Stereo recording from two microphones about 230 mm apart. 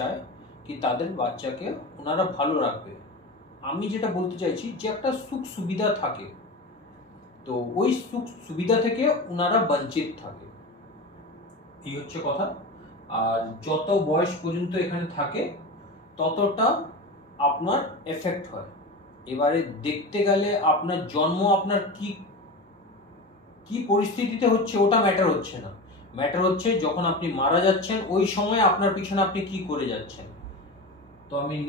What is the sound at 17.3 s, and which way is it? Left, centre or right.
Speech, left.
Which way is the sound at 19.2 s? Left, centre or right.
Left.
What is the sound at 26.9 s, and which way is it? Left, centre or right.
Speech, left.